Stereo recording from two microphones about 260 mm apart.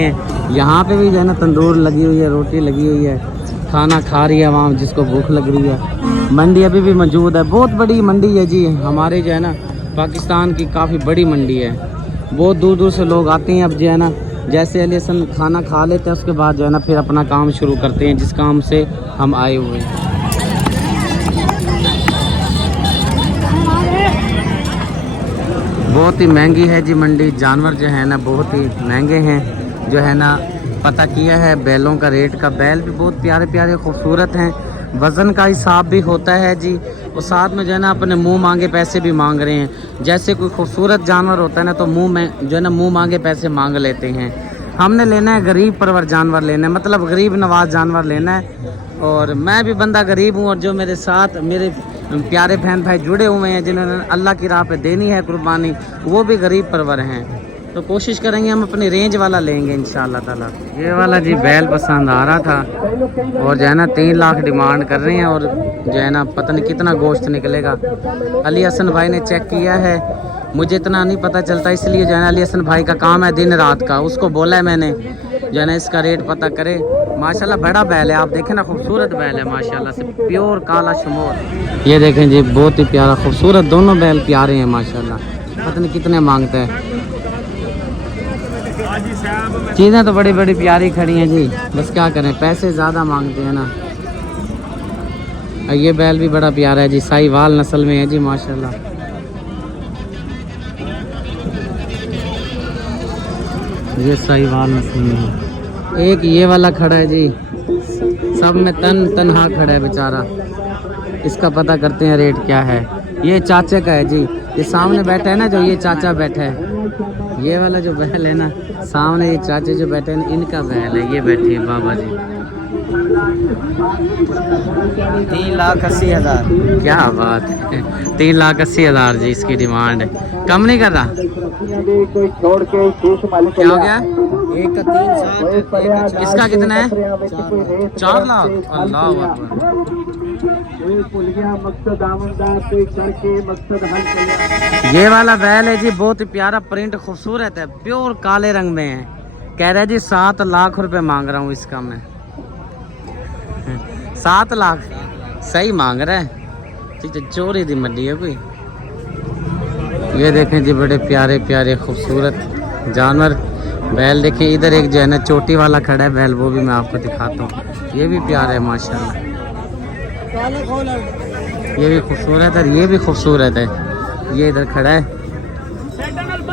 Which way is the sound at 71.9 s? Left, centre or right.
Centre.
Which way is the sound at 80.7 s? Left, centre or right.
Centre.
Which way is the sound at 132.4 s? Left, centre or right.
Right.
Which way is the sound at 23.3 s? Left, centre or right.
Centre.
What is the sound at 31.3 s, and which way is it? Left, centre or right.
Speech, left.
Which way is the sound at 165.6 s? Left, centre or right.
Left.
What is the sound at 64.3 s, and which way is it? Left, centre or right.
Speech, centre.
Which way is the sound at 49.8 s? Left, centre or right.
Centre.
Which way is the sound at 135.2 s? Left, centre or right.
Right.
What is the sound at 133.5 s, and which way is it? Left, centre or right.
Speech, centre.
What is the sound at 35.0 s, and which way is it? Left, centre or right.
A man's voice, centre.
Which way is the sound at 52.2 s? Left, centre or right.
Centre.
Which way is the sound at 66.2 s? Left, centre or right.
Centre.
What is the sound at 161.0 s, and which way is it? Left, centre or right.
Speech, centre.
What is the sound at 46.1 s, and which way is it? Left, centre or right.
Speech, centre.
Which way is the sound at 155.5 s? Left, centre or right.
Centre.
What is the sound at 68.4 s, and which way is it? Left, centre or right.
Speech, centre.